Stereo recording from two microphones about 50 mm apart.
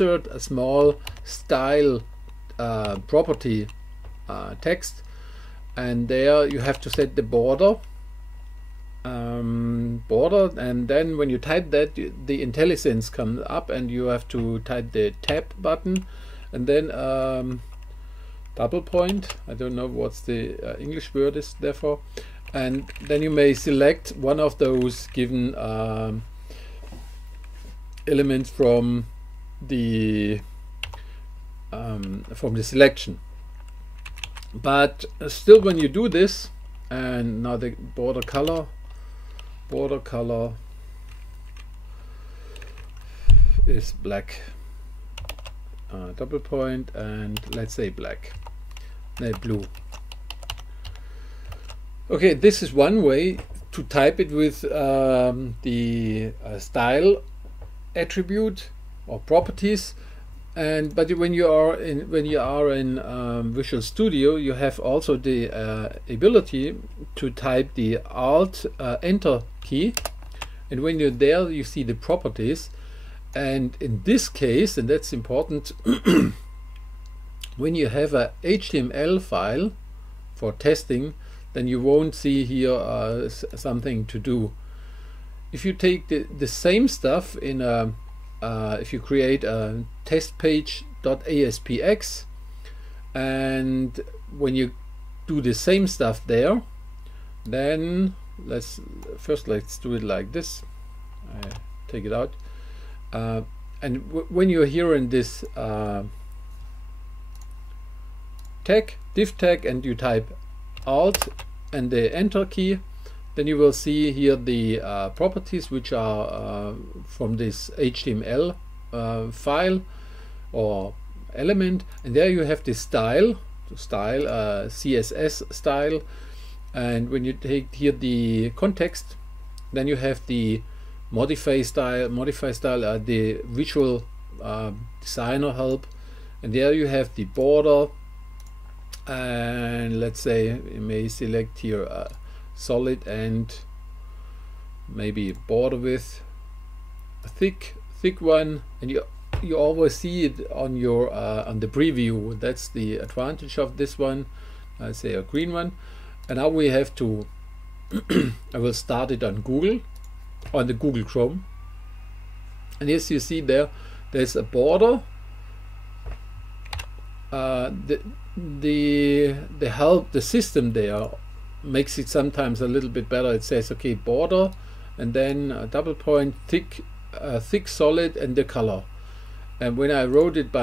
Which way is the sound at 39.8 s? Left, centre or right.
Centre.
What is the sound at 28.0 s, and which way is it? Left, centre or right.
Speech, centre.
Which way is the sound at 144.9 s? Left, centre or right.
Centre.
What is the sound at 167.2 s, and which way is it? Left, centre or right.
Speech, centre.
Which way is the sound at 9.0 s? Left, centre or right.
Centre.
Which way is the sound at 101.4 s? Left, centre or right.
Left.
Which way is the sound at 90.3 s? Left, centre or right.
Centre.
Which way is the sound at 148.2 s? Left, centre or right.
Centre.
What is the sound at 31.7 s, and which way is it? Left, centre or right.
Speech, centre.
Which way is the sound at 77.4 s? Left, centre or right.
Centre.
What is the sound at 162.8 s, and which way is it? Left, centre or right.
Speech, centre.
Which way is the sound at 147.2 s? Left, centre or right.
Centre.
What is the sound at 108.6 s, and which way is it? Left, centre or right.
Speech, centre.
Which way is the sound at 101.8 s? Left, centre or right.
Centre.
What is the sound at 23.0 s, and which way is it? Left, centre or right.
Speech, centre.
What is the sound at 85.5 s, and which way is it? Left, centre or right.
Speech, centre.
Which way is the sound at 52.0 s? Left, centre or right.
Centre.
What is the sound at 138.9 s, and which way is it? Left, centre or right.
Speech, centre.